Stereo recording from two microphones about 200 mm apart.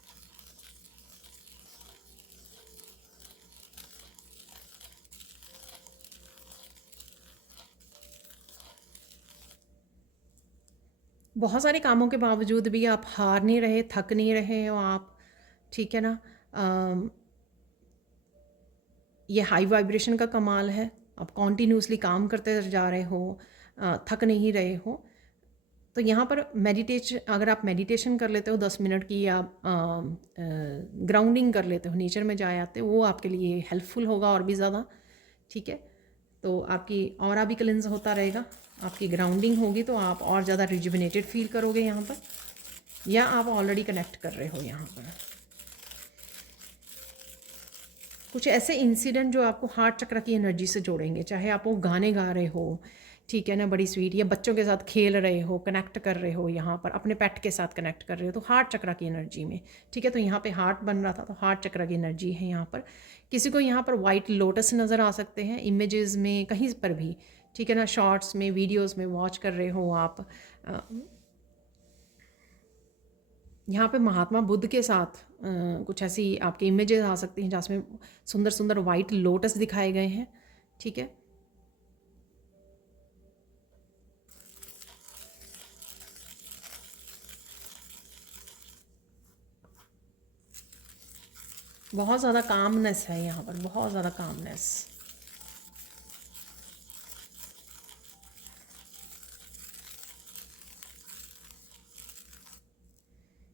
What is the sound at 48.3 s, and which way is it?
A woman's voice, 55° right (ahead or behind).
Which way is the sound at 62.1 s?
50° right (ahead or behind).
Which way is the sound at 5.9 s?
Centre (ahead or behind).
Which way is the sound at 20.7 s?
55° right (ahead or behind).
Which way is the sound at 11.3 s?
55° right (ahead or behind).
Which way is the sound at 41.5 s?
60° right (ahead or behind).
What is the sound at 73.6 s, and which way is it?
A woman's voice, 50° right (ahead or behind).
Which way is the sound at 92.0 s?
55° right (ahead or behind).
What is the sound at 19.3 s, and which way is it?
A woman's voice, 55° right (ahead or behind).